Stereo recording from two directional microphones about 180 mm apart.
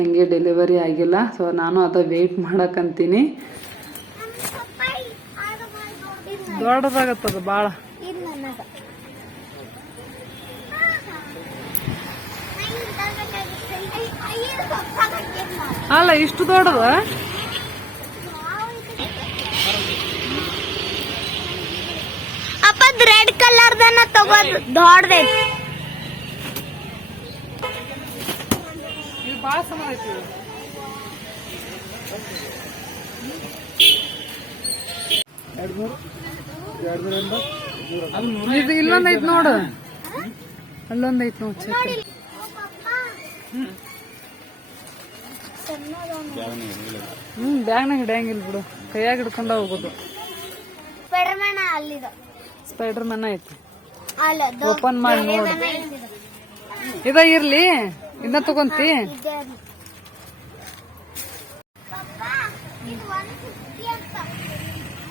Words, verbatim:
ಹಿಂಗೆ ಡೆಲಿವರಿ ಆಗಿಲ್ಲ. ಸೊ ನಾನು ಅದ ವೆಯ್ಟ್ ಮಾಡಕಂತೀನಿ. ದೊಡ್ಡದಾಗತ್ತದ ಭಾಳ. ಅಲ್ಲ ಇಷ್ಟು ದೊಡ್ಡದ ಅಪ್ಪದ್ ರೆಡ್ ಕಲರ್ ದನ್ನ ತಗೋದು ದೊಡ್ಡದೆ. ಇದು ಭಾಳ ಸಮ ಐತಿ. ಇದು ಇಲ್ಲೊಂದೈತ್ ನೋಡು, ಅಲ್ಲೊಂದೈತ್ ನೋಡು ಚೆಕ್. ಹ್ಮ್ ಬ್ಯಾಗ್ನಾಗ ಹಿಡಿಯಂಗಿಲ್ಲ ಬಿಡು, ಕೈಯಾಗ ಹಿಡ್ಕೊಂಡ ಹೋಗೋದು. ಸ್ಪೈಡರ್ ಮ್ಯಾನ್ ಐತಿ, ಓಪನ್ ಮಾಡಿ ನೋಡು. ಇದ ಇರ್ಲಿ, ಇನ್ನ ತಗೊಂತಿ.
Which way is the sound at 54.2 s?
25° left (ahead or behind).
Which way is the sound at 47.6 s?
5° left (ahead or behind).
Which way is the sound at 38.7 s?
20° left (ahead or behind).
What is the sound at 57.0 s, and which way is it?
A woman's voice, 10° left (ahead or behind).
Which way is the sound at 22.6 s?
Centre (ahead or behind).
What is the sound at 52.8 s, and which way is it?
A woman's voice, 10° left (ahead or behind).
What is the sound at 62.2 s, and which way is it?
Vehicle, centre (ahead or behind).